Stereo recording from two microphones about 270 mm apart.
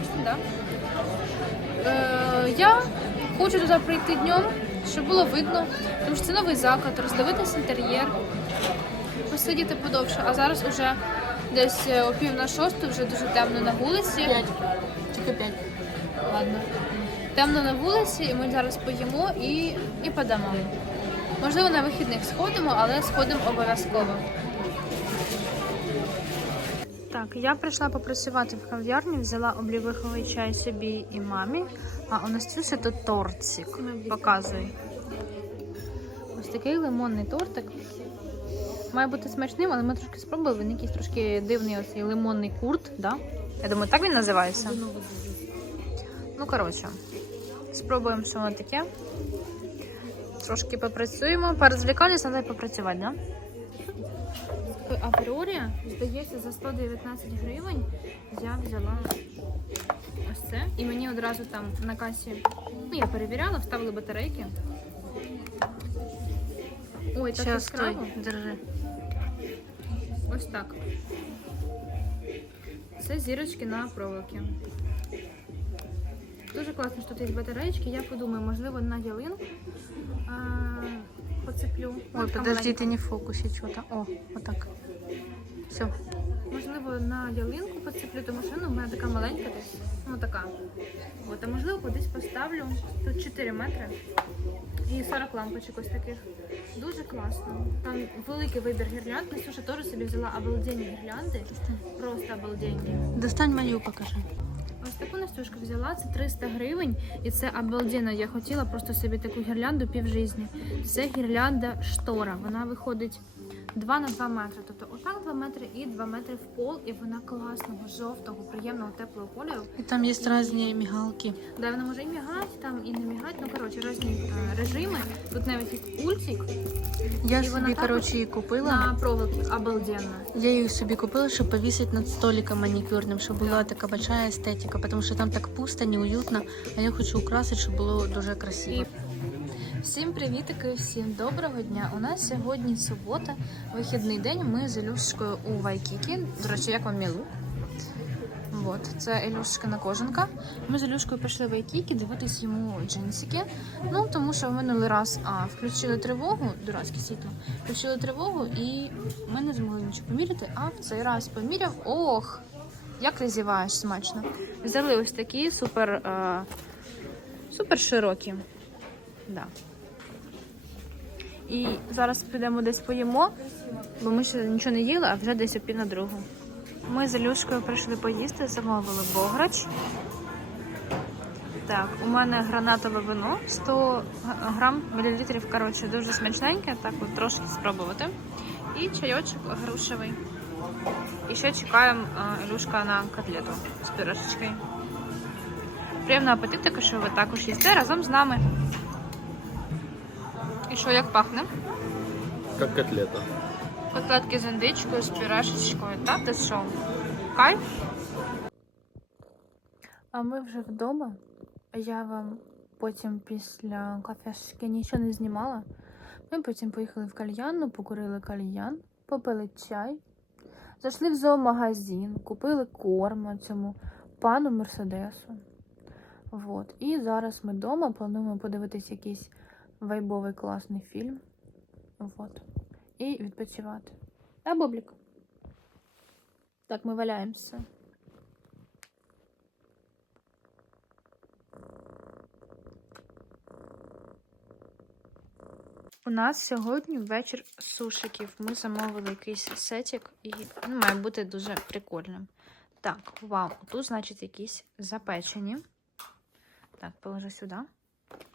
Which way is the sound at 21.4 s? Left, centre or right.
Centre.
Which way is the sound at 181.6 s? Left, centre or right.
Centre.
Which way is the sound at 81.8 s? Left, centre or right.
Centre.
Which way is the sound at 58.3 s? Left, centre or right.
Centre.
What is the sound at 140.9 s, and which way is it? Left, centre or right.
A woman's voice, centre.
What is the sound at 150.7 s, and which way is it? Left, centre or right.
A woman's voice, right.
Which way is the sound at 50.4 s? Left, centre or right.
Centre.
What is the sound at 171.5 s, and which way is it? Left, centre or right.
Speech, centre.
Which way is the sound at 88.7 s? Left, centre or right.
Centre.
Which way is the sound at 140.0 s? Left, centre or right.
Centre.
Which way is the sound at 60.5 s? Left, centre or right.
Centre.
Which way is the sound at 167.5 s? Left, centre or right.
Centre.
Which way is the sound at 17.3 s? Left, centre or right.
Centre.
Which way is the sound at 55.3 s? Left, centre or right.
Centre.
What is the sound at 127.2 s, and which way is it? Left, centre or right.
Speech, centre.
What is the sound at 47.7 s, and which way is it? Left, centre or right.
A woman's voice, centre.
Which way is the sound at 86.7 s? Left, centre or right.
Centre.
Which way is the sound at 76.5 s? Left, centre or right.
Centre.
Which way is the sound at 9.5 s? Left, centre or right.
Centre.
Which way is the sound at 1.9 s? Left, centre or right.
Centre.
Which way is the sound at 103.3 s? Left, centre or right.
Centre.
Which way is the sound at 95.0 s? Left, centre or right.
Centre.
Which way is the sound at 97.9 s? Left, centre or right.
Centre.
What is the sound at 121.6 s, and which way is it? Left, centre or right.
A woman's voice, centre.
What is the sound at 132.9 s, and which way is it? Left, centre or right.
Speech, centre.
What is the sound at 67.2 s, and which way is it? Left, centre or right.
A woman's voice, centre.